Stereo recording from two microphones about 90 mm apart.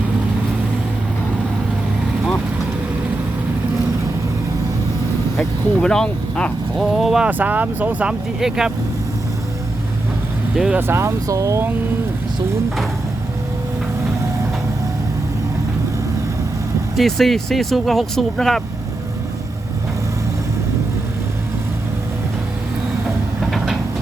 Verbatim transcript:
แพ็คคู่พี่น้องอ่ะขอว่าสามสองสาม จี เอ็กซ์ ครับเจอกับสามสองศูนย์ จี ซี สี่สูบกับหกสูบนะครับ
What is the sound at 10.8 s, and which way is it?
Speech, 25° right (ahead or behind).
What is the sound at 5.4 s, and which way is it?
Speech, 5° left (ahead or behind).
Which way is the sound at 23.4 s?
Centre (ahead or behind).